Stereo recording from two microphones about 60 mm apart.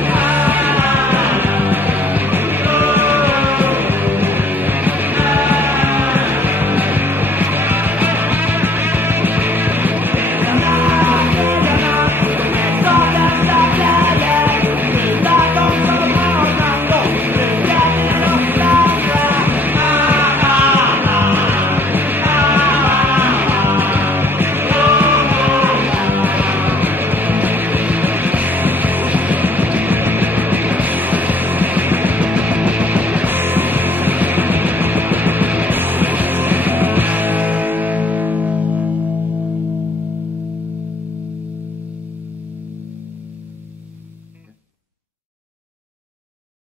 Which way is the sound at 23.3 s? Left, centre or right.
Right.